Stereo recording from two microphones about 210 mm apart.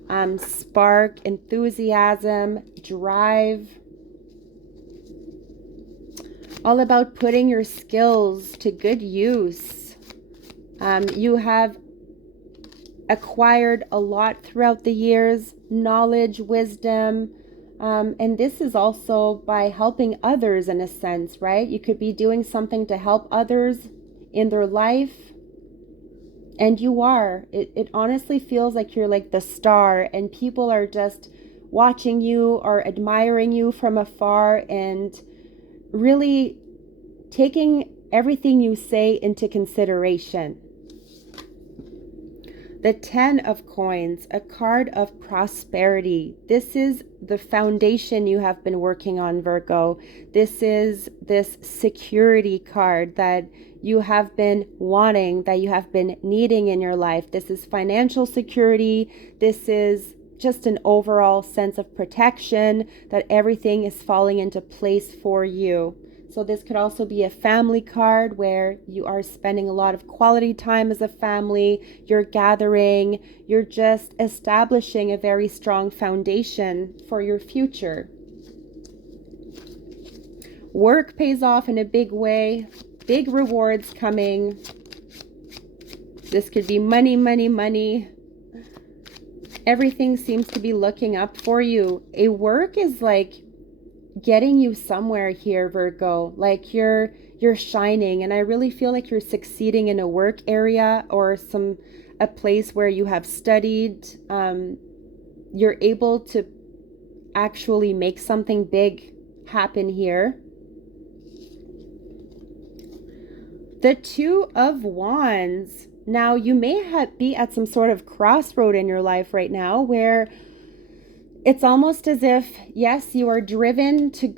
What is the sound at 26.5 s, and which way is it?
A woman's voice, 40° right (ahead or behind).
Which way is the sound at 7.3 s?
45° right (ahead or behind).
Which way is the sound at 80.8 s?
45° right (ahead or behind).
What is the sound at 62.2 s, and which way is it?
A woman's voice, 40° right (ahead or behind).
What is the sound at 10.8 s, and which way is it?
Speech, 45° right (ahead or behind).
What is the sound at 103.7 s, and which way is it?
Speech, 50° right (ahead or behind).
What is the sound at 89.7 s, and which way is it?
A woman's voice, 45° right (ahead or behind).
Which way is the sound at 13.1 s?
50° right (ahead or behind).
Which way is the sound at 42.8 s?
50° right (ahead or behind).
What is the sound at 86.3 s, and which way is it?
A woman's voice, 45° right (ahead or behind).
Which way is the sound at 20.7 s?
45° right (ahead or behind).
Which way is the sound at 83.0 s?
45° right (ahead or behind).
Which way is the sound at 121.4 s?
40° right (ahead or behind).